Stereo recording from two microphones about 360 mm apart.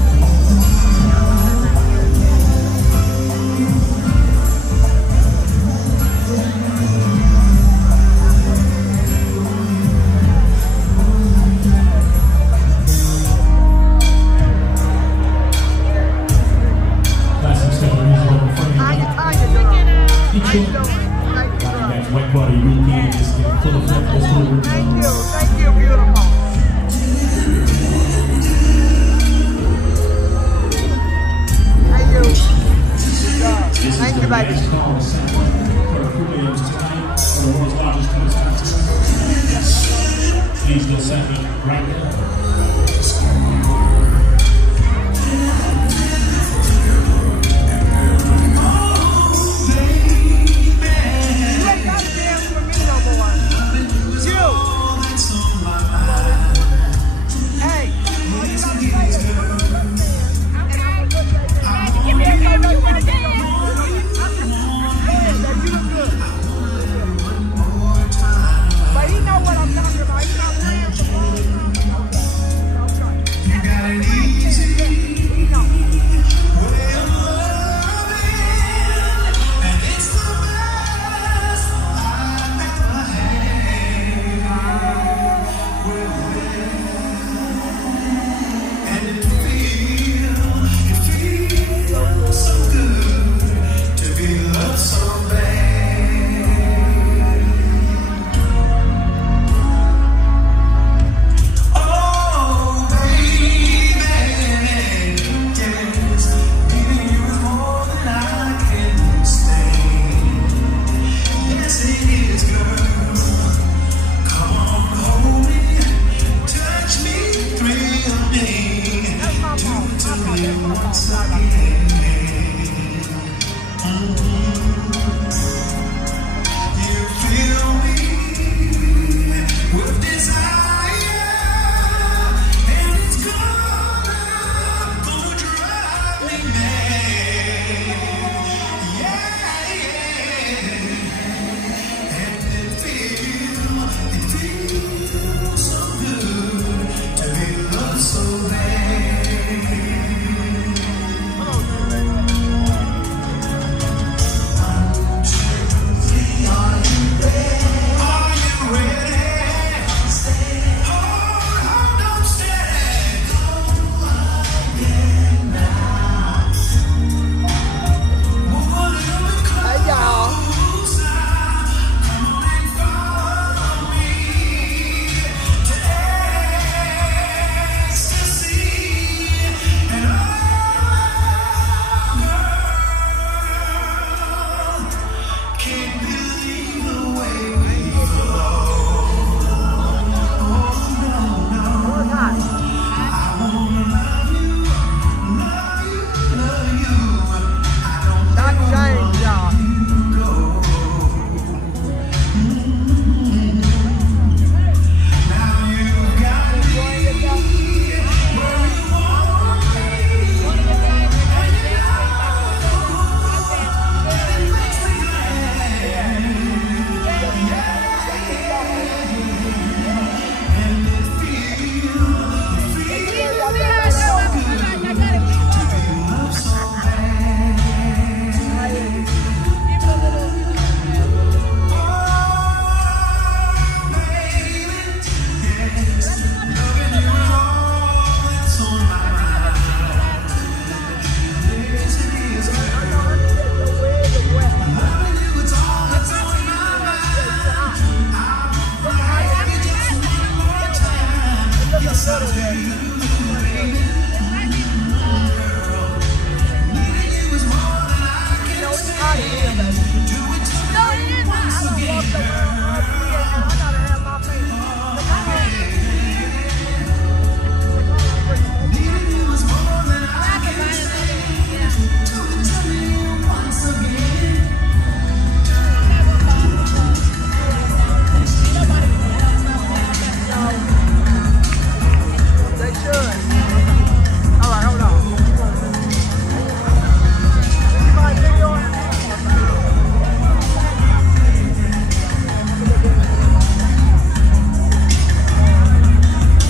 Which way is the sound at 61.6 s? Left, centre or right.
Right.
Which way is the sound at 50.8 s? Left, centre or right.
Centre.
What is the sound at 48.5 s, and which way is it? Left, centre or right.
Music, left.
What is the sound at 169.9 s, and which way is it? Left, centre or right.
Music, centre.